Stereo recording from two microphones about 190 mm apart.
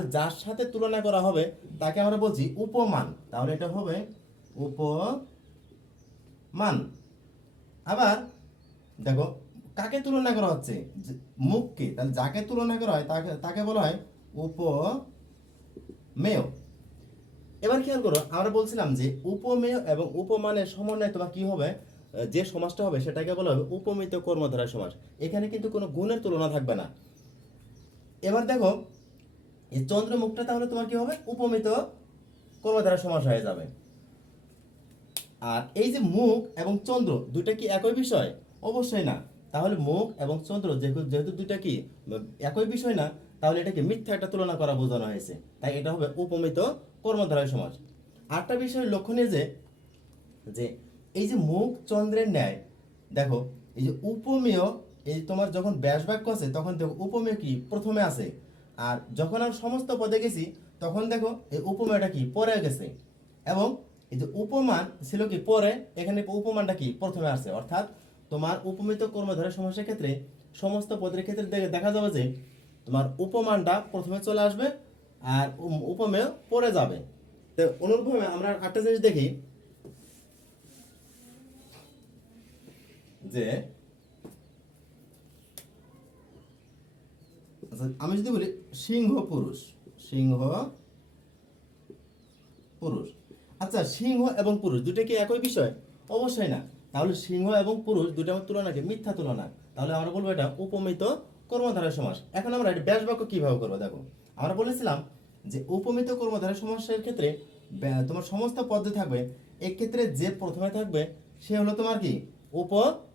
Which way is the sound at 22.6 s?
30° left (ahead or behind).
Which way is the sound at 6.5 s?
15° left (ahead or behind).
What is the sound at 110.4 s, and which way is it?
Speech, 30° left (ahead or behind).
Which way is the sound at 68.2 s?
25° left (ahead or behind).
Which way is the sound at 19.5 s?
30° left (ahead or behind).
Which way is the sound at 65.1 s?
30° left (ahead or behind).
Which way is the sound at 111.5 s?
20° left (ahead or behind).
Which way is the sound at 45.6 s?
25° left (ahead or behind).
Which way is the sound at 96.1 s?
20° left (ahead or behind).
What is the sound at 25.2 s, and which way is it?
Speech, 20° left (ahead or behind).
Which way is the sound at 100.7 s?
35° left (ahead or behind).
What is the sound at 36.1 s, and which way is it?
Speech, 20° left (ahead or behind).